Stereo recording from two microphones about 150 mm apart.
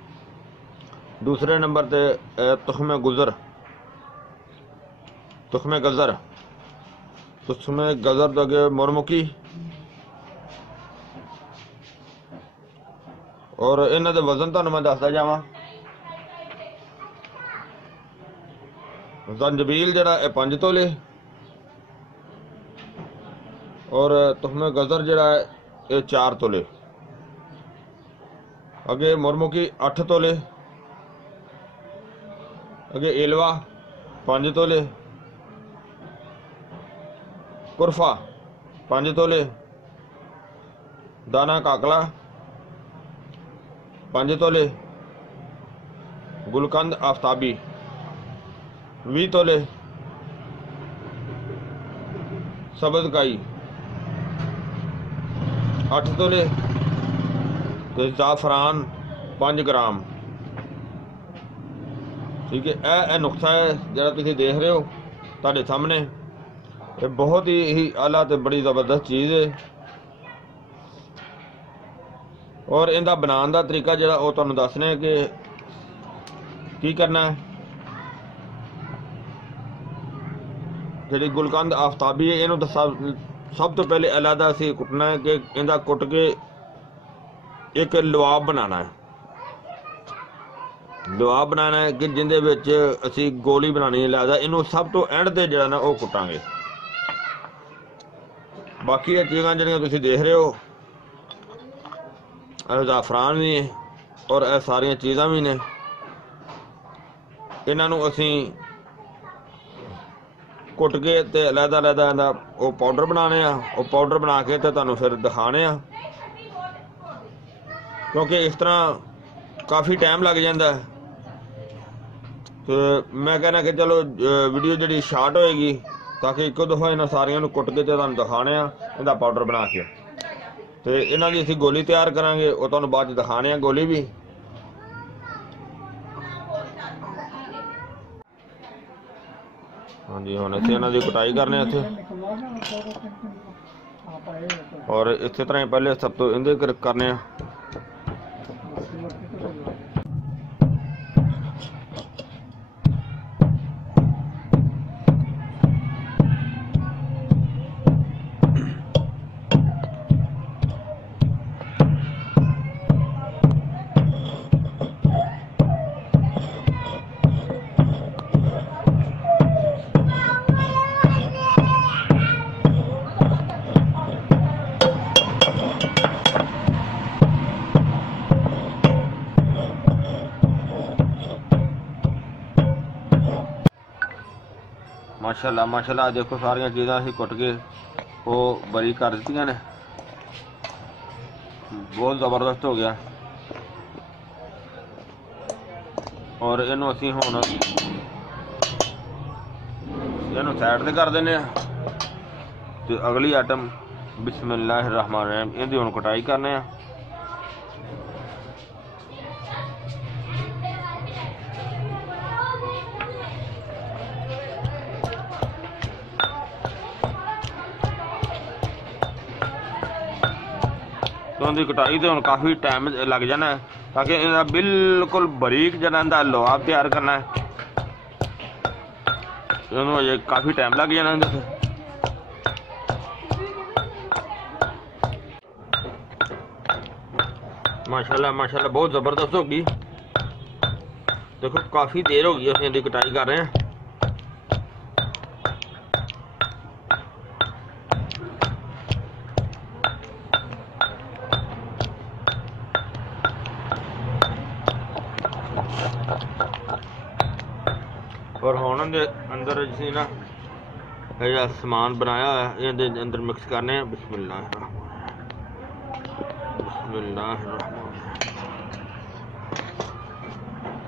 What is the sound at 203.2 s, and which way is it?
A man's voice, 20° left (ahead or behind).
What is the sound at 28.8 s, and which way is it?
A man's voice, 40° right (ahead or behind).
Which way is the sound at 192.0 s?
20° left (ahead or behind).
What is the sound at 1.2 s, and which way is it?
A man's voice, 30° right (ahead or behind).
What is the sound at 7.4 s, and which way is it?
A man's voice, 45° right (ahead or behind).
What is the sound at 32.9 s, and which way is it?
A man's voice, 45° right (ahead or behind).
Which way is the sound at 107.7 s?
35° right (ahead or behind).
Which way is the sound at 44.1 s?
40° right (ahead or behind).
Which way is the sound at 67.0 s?
30° right (ahead or behind).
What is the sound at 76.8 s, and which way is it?
A man's voice, 40° right (ahead or behind).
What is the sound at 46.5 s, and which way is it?
A man's voice, 40° right (ahead or behind).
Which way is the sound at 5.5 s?
30° right (ahead or behind).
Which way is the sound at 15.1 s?
5° right (ahead or behind).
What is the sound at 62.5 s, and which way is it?
A man's voice, 40° right (ahead or behind).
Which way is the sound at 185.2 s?
20° left (ahead or behind).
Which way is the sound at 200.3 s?
20° left (ahead or behind).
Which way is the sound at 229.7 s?
10° left (ahead or behind).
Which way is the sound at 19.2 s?
35° right (ahead or behind).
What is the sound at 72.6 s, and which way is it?
A man's voice, 40° right (ahead or behind).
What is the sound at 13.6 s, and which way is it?
A man's voice, 40° right (ahead or behind).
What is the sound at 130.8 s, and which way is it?
A man's voice, 40° right (ahead or behind).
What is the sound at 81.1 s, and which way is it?
A man's voice, 35° right (ahead or behind).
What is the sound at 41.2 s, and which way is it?
A man's voice, 40° right (ahead or behind).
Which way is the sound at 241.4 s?
5° left (ahead or behind).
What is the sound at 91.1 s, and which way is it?
Speech, 35° right (ahead or behind).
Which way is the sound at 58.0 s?
40° right (ahead or behind).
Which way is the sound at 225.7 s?
15° left (ahead or behind).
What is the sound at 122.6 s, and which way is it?
A man's voice, 40° right (ahead or behind).